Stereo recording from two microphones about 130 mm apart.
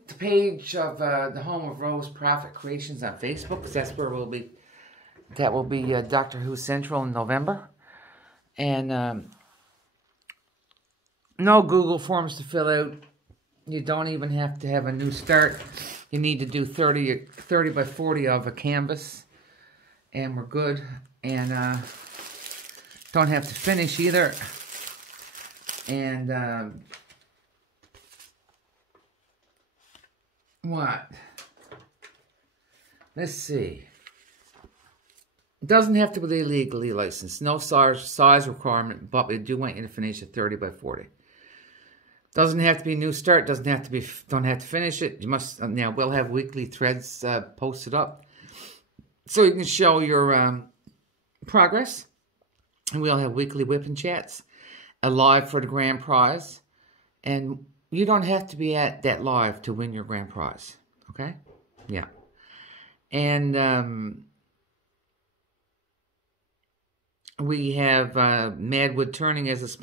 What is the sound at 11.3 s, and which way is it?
Speech, 20° right (ahead or behind).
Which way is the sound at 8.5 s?
Centre (ahead or behind).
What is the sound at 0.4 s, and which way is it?
Speech, 90° right.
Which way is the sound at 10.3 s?
20° right (ahead or behind).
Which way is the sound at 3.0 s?
80° right.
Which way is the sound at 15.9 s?
60° right (ahead or behind).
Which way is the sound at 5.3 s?
35° right (ahead or behind).